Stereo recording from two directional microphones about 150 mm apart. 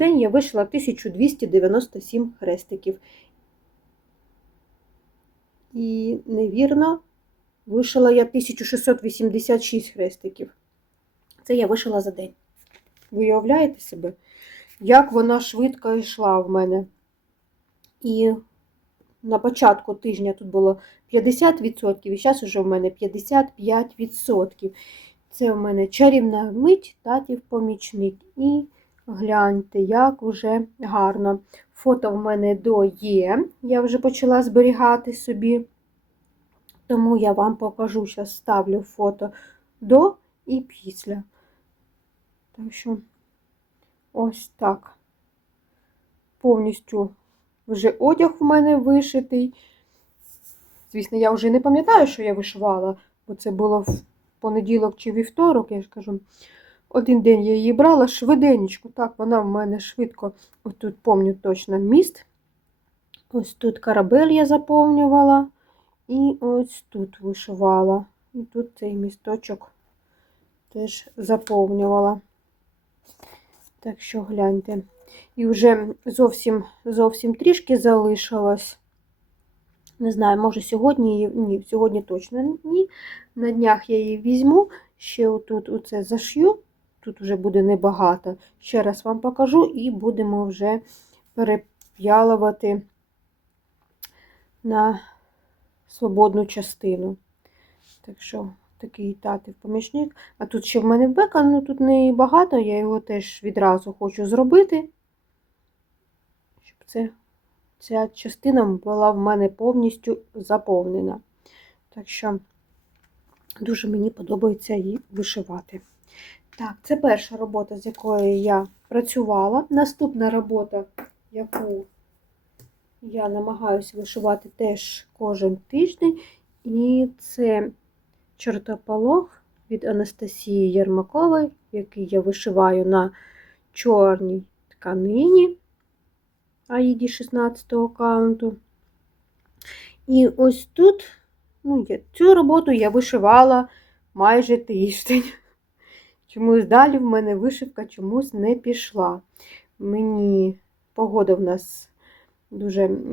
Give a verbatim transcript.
день я вишила тисячу двісті дев'яносто сім хрестиків. І невірно, вишила я тисячу шістсот вісімдесят шість хрестиків. Це я вишила за день. Ви уявляєте себе, як вона швидко йшла в мене. І на початку тижня тут було п'ятдесят відсотків, і зараз вже в мене п'ятдесят п'ять відсотків. Це в мене чарівна мить, татів помічник. І гляньте, як вже гарно. Фото в мене до є, я вже почала зберігати собі. Тому я вам покажу, зараз ставлю фото до і після. Так що, ось так. Повністю вже одяг в мене вишитий. Звісно, я вже не пам'ятаю, що я вишивала, бо це було в понеділок чи вівторок, я ж кажу. Один день я її брала швиденечко. Так, вона в мене швидко, ось тут, пам'ятаю точно, міст. Ось тут корабель я заповнювала. І ось тут вишивала. І тут цей місточок теж заповнювала. Так що гляньте. І вже зовсім, зовсім трішки залишилось. Не знаю, може сьогодні її, ні, сьогодні точно ні. На днях я її візьму, ще отут оце зашью. Тут вже буде небагато. Ще раз вам покажу і будемо вже переп'ялувати на свободну частину. Так що такий татів помічник. А тут ще в мене бека, ну тут не багато, я його теж відразу хочу зробити, щоб це, ця частина була в мене повністю заповнена. Так що дуже мені подобається її вишивати. Так, це перша робота, з якою я працювала. Наступна робота, яку я намагаюся вишивати теж кожен тиждень, і це чортополох від Анастасії Єрмакової, який я вишиваю на чорній тканині Аїді шістнадцятого каунту. І ось тут, ну, цю роботу я вишивала майже тиждень. Чомусь далі в мене вишивка чомусь не пішла. Мені погода в нас дуже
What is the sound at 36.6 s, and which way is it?
Speech, 10° right (ahead or behind).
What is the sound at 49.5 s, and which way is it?
Speech, 35° right (ahead or behind).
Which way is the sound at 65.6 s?
15° right (ahead or behind).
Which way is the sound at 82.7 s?
Centre (ahead or behind).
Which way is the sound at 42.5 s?
15° right (ahead or behind).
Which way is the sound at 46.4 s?
15° right (ahead or behind).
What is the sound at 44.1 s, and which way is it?
Speech, 15° right (ahead or behind).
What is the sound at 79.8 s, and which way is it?
Speech, 5° right (ahead or behind).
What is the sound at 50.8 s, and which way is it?
Speech, 5° right (ahead or behind).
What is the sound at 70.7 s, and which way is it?
Speech, 25° right (ahead or behind).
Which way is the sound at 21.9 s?
30° right (ahead or behind).